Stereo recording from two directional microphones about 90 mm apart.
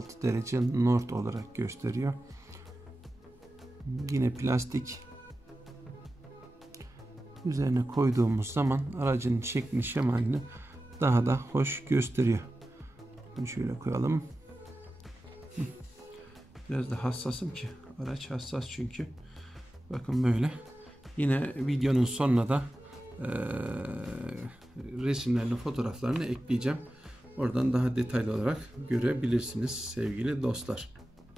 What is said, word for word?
altı derece north olarak gösteriyor. Yine plastik üzerine koyduğumuz zaman aracın şeklini, şemalini daha da hoş gösteriyor. Bunu şöyle koyalım. Biraz da hassasım ki. Araç hassas çünkü. Bakın böyle. Yine videonun sonuna da e, resimlerini, fotoğraflarını ekleyeceğim. Oradan daha detaylı olarak görebilirsiniz sevgili dostlar.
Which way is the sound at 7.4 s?
35° right (ahead or behind).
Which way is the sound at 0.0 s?
35° right (ahead or behind).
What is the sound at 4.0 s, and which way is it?
Speech, 35° right (ahead or behind).